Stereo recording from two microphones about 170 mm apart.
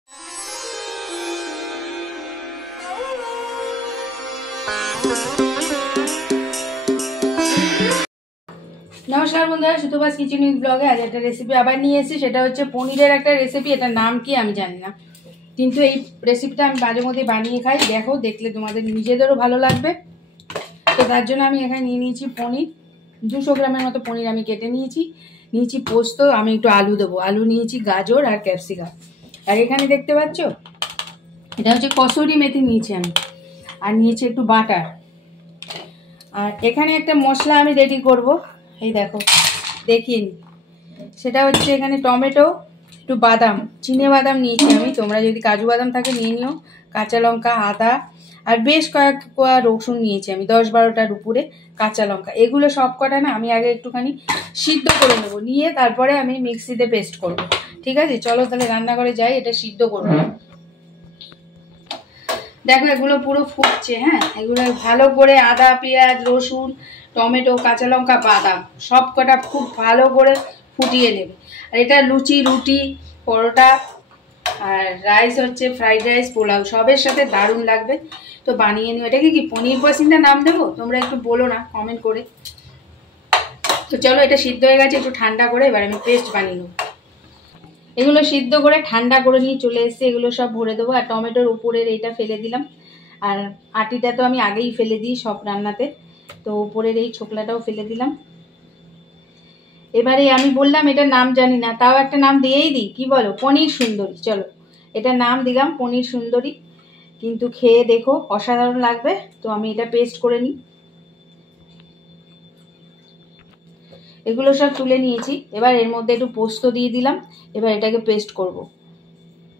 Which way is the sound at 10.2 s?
35° left (ahead or behind).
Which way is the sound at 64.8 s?
50° left (ahead or behind).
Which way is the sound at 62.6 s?
55° left (ahead or behind).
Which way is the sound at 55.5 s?
20° left (ahead or behind).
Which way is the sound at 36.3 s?
30° left (ahead or behind).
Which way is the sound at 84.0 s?
55° left (ahead or behind).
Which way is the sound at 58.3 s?
30° left (ahead or behind).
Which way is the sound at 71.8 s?
55° left (ahead or behind).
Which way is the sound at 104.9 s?
20° left (ahead or behind).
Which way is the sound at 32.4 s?
25° left (ahead or behind).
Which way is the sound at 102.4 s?
5° right (ahead or behind).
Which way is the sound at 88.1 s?
25° left (ahead or behind).